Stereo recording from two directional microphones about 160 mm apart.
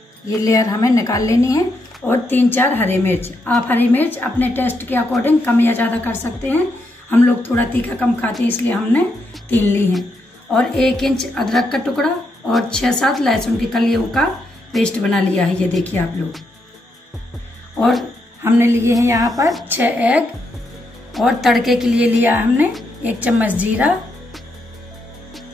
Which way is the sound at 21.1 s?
Centre (ahead or behind).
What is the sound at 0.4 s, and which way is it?
A woman's voice, 20° left (ahead or behind).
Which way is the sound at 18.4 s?
15° right (ahead or behind).